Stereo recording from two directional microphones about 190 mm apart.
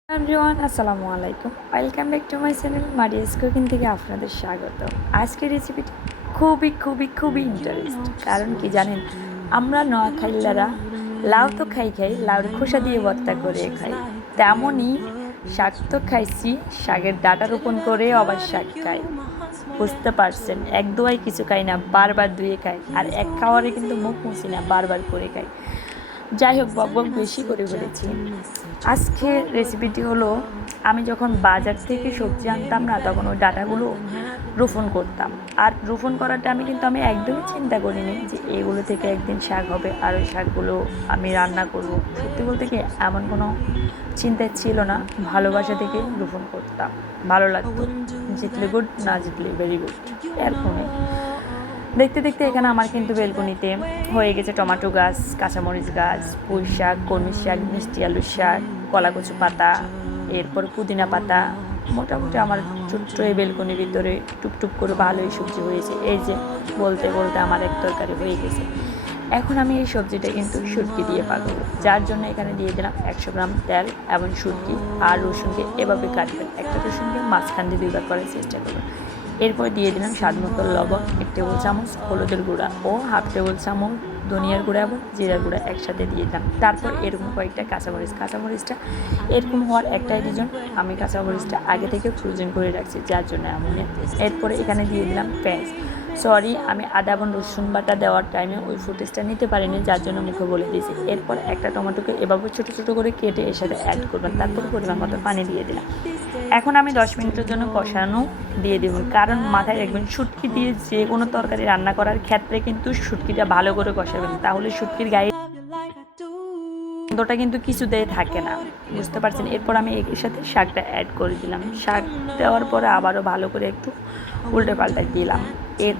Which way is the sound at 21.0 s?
15° left (ahead or behind).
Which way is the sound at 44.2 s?
15° left (ahead or behind).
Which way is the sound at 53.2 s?
15° left (ahead or behind).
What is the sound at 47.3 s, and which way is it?
Speech, 15° left (ahead or behind).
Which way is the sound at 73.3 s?
20° left (ahead or behind).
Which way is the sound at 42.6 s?
15° left (ahead or behind).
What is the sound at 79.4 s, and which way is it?
Speech, 20° left (ahead or behind).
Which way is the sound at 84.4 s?
20° left (ahead or behind).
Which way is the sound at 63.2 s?
15° left (ahead or behind).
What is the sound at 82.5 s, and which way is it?
Speech, 20° left (ahead or behind).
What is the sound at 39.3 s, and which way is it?
A woman's voice, 10° left (ahead or behind).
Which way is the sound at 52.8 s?
Centre (ahead or behind).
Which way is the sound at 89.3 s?
20° left (ahead or behind).